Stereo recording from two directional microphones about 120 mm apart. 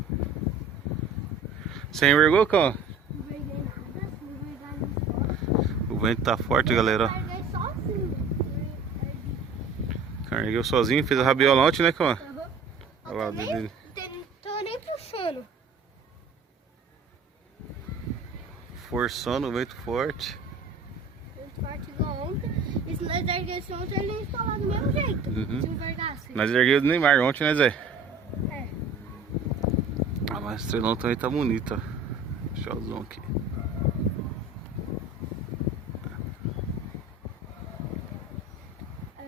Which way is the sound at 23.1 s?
50° right (ahead or behind).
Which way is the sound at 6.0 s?
5° right (ahead or behind).